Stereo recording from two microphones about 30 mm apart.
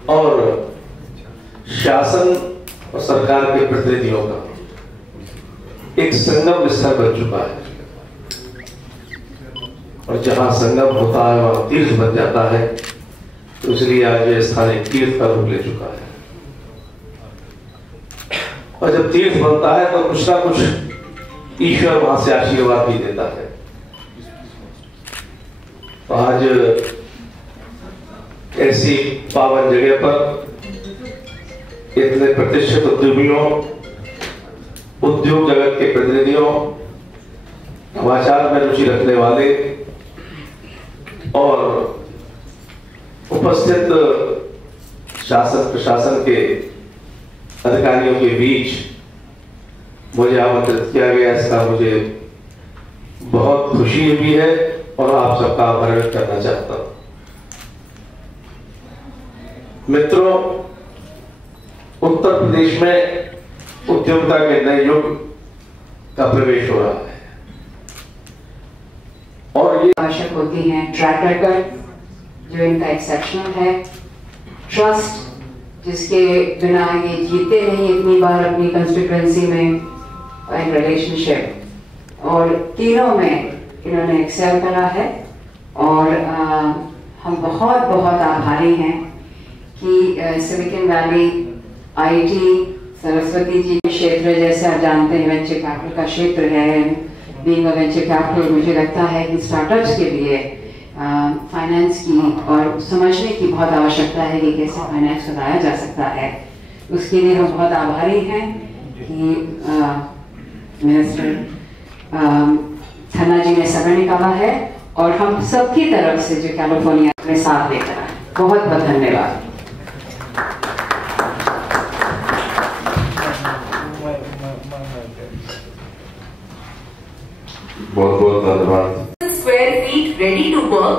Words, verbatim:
और शासन और सरकार के प्रतिनिधियों का एक संगम स्थल बन चुका है, और जहां संगम होता है वहां तीर्थ बन जाता है। तो इसलिए आज ये स्थान एक तीर्थ का रूप ले चुका है, और जब तीर्थ बनता है तो कुछ ना कुछ ईश्वर वहां से आशीर्वाद भी देता है। तो आज ऐसी पावन जगह पर इतने प्रतिष्ठित उद्यमियों, उद्योग जगत के प्रतिनिधियों, नवाचार में रुचि रखने वाले और उपस्थित शासन प्रशासन के अधिकारियों के बीच मुझे आमंत्रित किया गया, इसका मुझे बहुत खुशी भी है और आप सबका आभार व्यक्त करना चाहता हूं। मित्रों, उत्तर प्रदेश में उद्यमिता के नए युग का प्रवेश हो रहा है, और ये आवश्यक होती हैं ट्रैक रिकॉर्ड जो इनका एक्सेप्शनल है, ट्रस्ट जिसके बिना ये जीते नहीं इतनी बार अपनी कंस्टिट्यूएंसी में, एंड रिलेशनशिप, और तीनों में इन्होंने एक्सेल करा है। और आ, हम बहुत बहुत आभारी हैं कि silicon valley IT Saraswati ji क्षेत्र, जैसे आप जानते हैं वेंचर कैपिटल का क्षेत्र है, बीइंग अ वेंचर कैपिटल मुझे लगता है कि स्टार्टअप्स के लिए फाइनेंस की और समझने की बहुत आवश्यकता है कि कैसे फाइनेंस बनाया जा सकता है। उसके लिए हम बहुत आभारी हैं कि मिनिस्टर खन्ना जी ने समय निकाला है, और हम सबकी तरफ से जो कैलिफोर्निया में साथ देकर आए, बहुत बहुत धन्यवाद। बहुत बहुत धन्यवाद। Square feet ready to work.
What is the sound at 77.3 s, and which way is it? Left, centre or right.
A man's voice, centre.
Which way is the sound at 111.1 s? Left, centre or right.
Right.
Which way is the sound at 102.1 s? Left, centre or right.
Centre.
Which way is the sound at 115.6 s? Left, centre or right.
Centre.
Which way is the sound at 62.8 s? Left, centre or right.
Centre.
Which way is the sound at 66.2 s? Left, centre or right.
Centre.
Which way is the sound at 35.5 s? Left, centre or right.
Centre.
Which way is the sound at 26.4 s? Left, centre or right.
Centre.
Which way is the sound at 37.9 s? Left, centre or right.
Left.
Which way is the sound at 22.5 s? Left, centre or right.
Centre.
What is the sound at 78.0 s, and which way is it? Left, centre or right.
Speech, centre.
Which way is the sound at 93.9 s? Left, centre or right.
Right.